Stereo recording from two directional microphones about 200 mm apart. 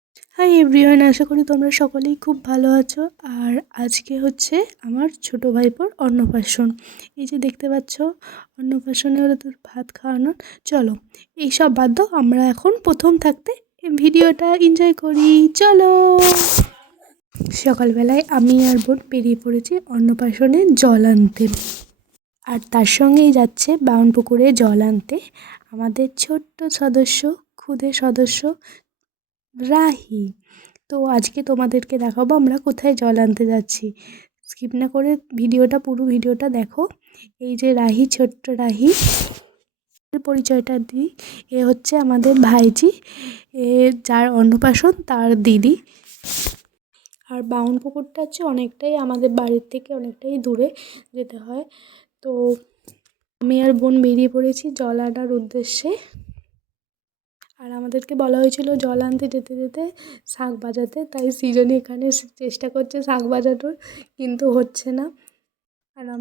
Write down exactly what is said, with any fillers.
Hi everyone, আশা করি তোমরা সকলেই খুব ভালো আছো। আর আজকে হচ্ছে আমার ছোটো ভাইপোর অন্নপ্রাশন। এই যে দেখতে পাচ্ছ, অন্নপ্রাশনে হলো তোর ভাত খাওয়ানো। চলো এইসব বাদ দাও, আমরা এখন প্রথম থাকতে এই ভিডিওটা এনজয় করি। চলো, সকালবেলায় আমি আর বোন বেরিয়ে পড়েছি অন্নপ্রাশনে জল আনতে, আর তার সঙ্গেই যাচ্ছে বাউনপুকুরে জল আনতে আমাদের ছোট্ট সদস্য, খুদে সদস্য রাহি। তো আজকে তোমাদেরকে দেখাবো আমরা কোথায় জল আনতে যাচ্ছি। স্কিপ না করে ভিডিওটা, পুরো ভিডিওটা দেখো। এই যে রাহি, ছোট্ট রাহি, পরিচয়টা দিই। এ হচ্ছে আমাদের ভাইজি, এ যার অন্নপ্রাশন তার দিদি। আর বাউনপুকুরটা হচ্ছে অনেকটাই আমাদের বাড়ির থেকে অনেকটাই দূরে যেতে হয়। তো আমি আর বোন বেরিয়ে পড়েছি জল আনার উদ্দেশ্যে। আর আমাদেরকে বলা হয়েছিল জল আনতে যেতে যেতে শাঁখ বাজাতে, তাই সৃজনী এখানে চেষ্টা করছে শাঁখ বাজানোর, কিন্তু হচ্ছে না। আর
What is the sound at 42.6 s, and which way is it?
Speech, 90° right.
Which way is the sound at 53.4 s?
45° right (ahead or behind).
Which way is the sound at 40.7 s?
50° right (ahead or behind).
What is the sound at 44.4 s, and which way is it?
Speech, 90° right.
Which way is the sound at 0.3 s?
55° right (ahead or behind).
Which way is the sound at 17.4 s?
55° right (ahead or behind).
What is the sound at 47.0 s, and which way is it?
Speech, 35° right (ahead or behind).